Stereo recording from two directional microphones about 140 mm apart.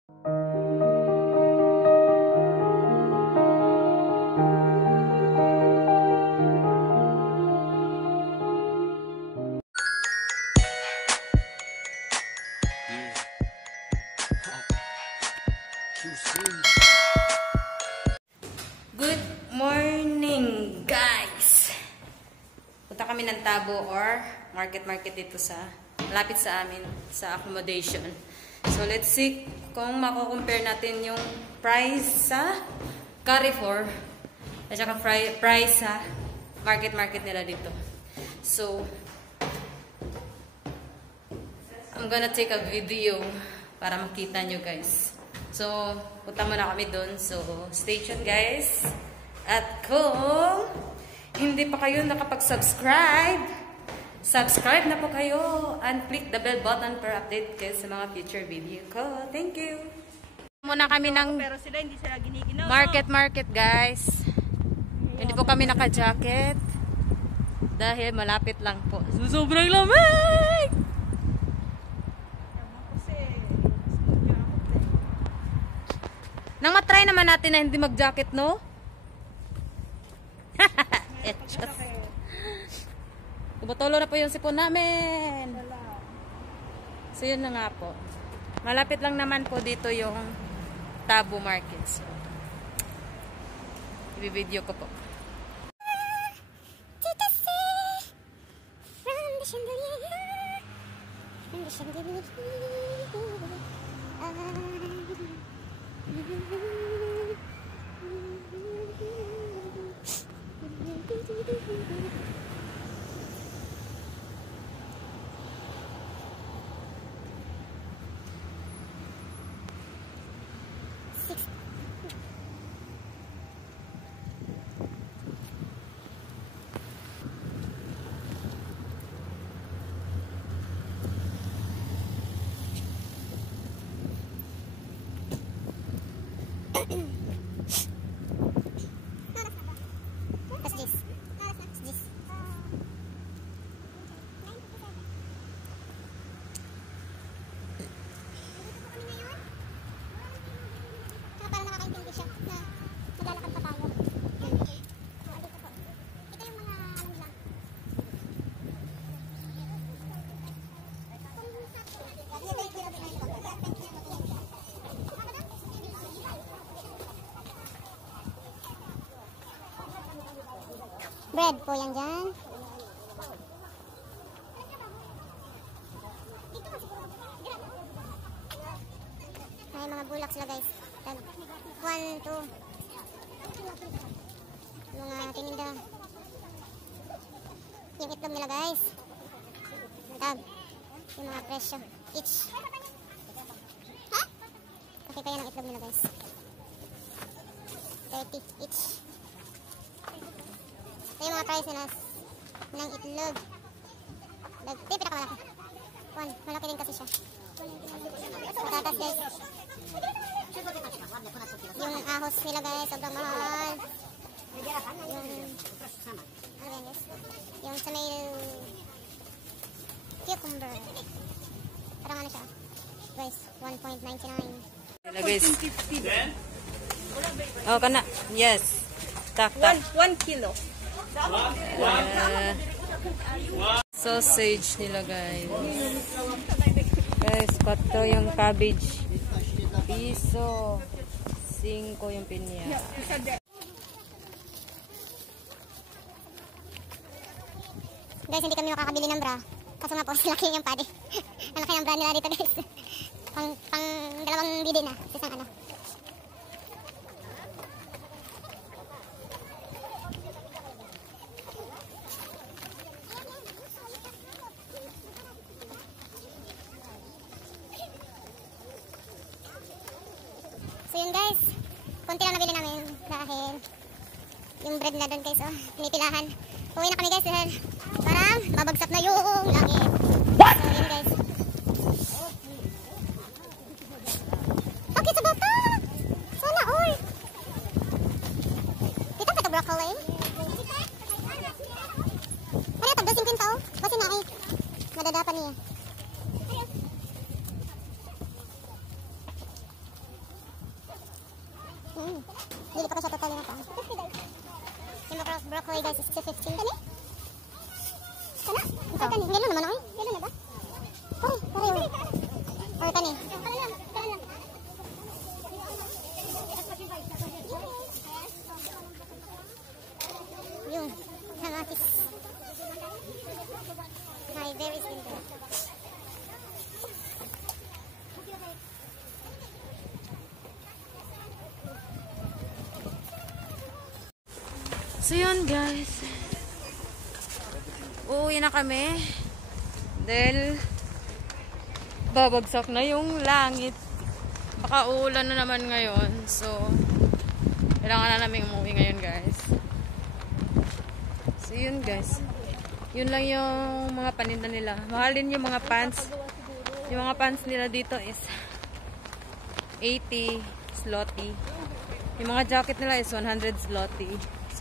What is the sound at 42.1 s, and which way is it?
Music, 5° right (ahead or behind).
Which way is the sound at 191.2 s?
5° right (ahead or behind).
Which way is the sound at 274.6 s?
20° left (ahead or behind).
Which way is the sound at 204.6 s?
10° right (ahead or behind).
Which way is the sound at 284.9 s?
10° left (ahead or behind).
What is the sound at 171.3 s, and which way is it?
A child's voice, 5° left (ahead or behind).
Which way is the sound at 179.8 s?
10° right (ahead or behind).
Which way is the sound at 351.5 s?
20° left (ahead or behind).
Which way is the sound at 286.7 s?
10° left (ahead or behind).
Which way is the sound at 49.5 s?
Centre (ahead or behind).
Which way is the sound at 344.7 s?
15° left (ahead or behind).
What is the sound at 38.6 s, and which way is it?
Music, centre (ahead or behind).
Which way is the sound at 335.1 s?
Centre (ahead or behind).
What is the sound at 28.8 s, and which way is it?
Music, centre (ahead or behind).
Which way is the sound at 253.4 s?
5° right (ahead or behind).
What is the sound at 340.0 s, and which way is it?
Speech, 5° left (ahead or behind).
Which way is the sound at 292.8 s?
20° left (ahead or behind).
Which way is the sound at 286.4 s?
20° left (ahead or behind).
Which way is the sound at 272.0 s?
5° left (ahead or behind).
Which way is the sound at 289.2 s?
10° left (ahead or behind).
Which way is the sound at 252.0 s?
5° right (ahead or behind).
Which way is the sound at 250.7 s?
5° left (ahead or behind).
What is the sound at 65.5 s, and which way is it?
A woman's voice, centre (ahead or behind).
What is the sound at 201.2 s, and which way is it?
A child's voice, centre (ahead or behind).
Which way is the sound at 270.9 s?
15° right (ahead or behind).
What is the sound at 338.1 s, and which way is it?
Speech, 20° right (ahead or behind).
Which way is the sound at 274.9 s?
5° left (ahead or behind).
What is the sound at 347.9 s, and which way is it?
Speech, 10° left (ahead or behind).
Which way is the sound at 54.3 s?
5° left (ahead or behind).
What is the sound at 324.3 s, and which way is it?
Children playing, 10° right (ahead or behind).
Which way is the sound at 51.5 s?
5° left (ahead or behind).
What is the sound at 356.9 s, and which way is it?
Speech, 10° left (ahead or behind).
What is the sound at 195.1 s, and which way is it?
A woman's voice, centre (ahead or behind).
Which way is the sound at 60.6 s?
10° left (ahead or behind).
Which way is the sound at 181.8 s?
5° right (ahead or behind).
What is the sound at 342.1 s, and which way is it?
Speech, 15° left (ahead or behind).